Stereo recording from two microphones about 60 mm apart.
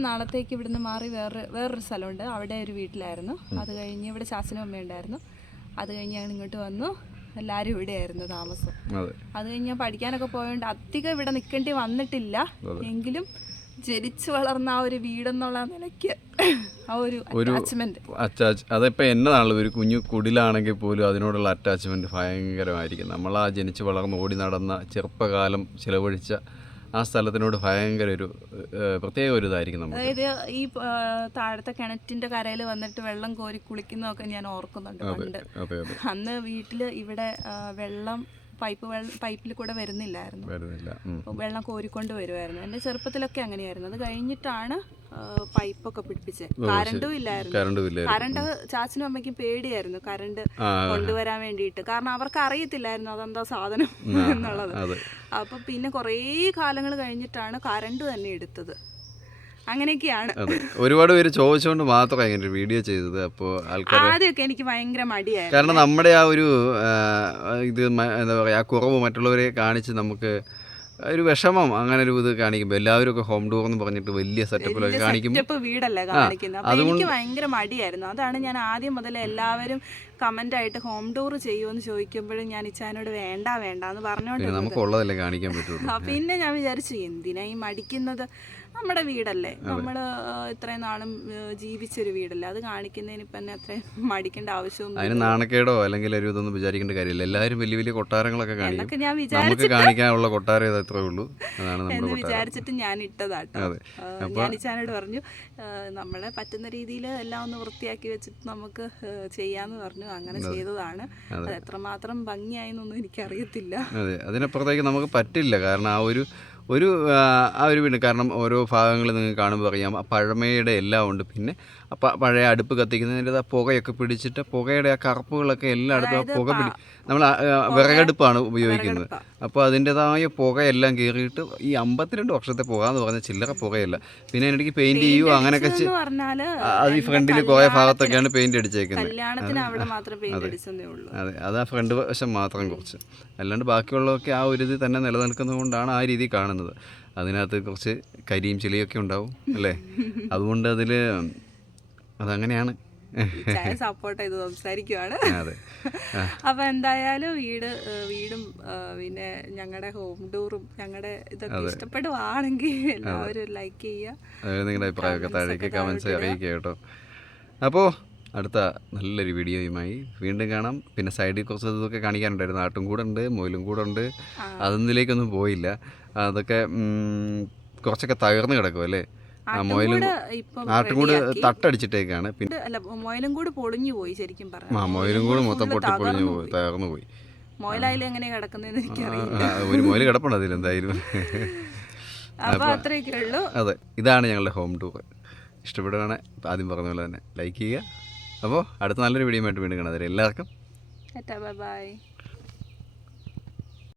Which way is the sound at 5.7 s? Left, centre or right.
Left.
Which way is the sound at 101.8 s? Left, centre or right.
Left.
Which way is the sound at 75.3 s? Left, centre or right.
Left.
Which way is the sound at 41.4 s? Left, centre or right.
Left.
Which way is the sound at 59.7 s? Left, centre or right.
Left.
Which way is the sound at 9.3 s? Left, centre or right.
Left.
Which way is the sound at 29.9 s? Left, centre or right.
Left.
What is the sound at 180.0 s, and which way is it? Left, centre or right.
Speech, left.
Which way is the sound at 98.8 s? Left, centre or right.
Left.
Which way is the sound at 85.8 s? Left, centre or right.
Left.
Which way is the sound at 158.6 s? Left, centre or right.
Left.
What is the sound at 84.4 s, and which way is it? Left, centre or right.
Speech, centre.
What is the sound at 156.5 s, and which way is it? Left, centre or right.
Music, left.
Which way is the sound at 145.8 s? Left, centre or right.
Centre.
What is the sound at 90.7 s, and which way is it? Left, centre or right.
Speech, left.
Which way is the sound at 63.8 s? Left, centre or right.
Left.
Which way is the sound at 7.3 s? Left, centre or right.
Left.